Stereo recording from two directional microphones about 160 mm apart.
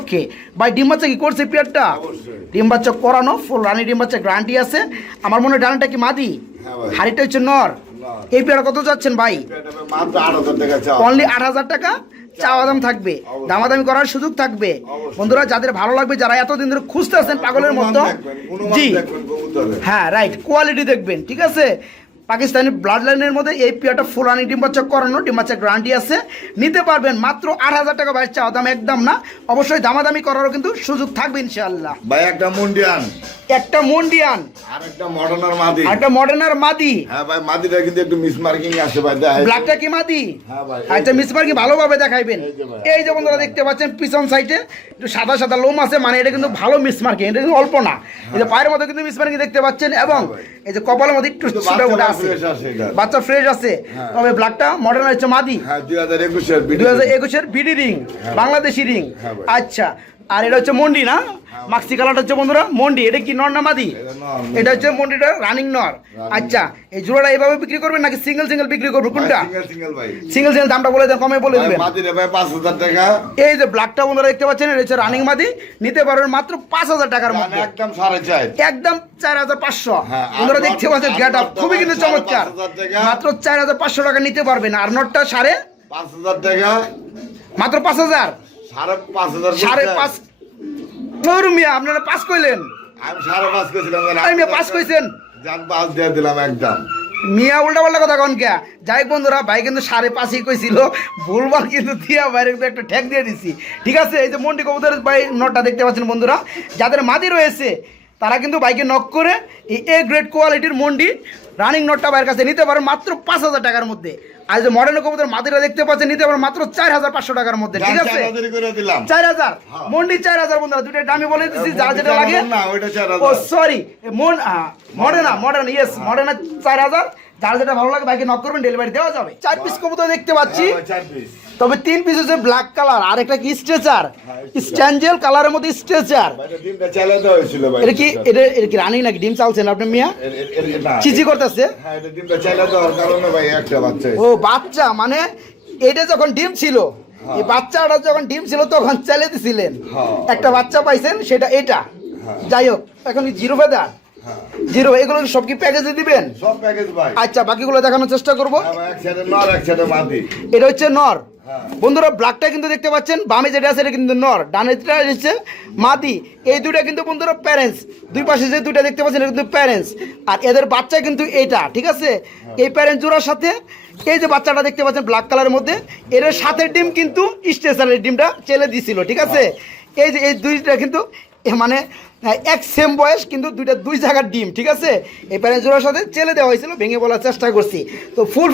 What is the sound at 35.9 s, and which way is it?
Speech, 10° left (ahead or behind).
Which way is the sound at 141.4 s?
5° left (ahead or behind).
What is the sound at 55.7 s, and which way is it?
A man's voice, 30° right (ahead or behind).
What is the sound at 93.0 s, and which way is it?
A man's voice, 50° right (ahead or behind).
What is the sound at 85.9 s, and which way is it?
A man's voice, 45° right (ahead or behind).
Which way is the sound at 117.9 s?
5° left (ahead or behind).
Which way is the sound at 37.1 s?
35° right (ahead or behind).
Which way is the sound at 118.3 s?
50° right (ahead or behind).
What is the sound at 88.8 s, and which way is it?
A man's voice, 50° right (ahead or behind).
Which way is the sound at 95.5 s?
50° right (ahead or behind).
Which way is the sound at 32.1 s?
30° right (ahead or behind).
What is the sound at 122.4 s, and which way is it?
A man's voice, 30° right (ahead or behind).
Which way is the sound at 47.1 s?
10° right (ahead or behind).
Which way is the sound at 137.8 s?
Centre (ahead or behind).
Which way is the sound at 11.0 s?
Centre (ahead or behind).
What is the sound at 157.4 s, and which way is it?
A man's voice, 10° left (ahead or behind).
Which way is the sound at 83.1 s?
5° left (ahead or behind).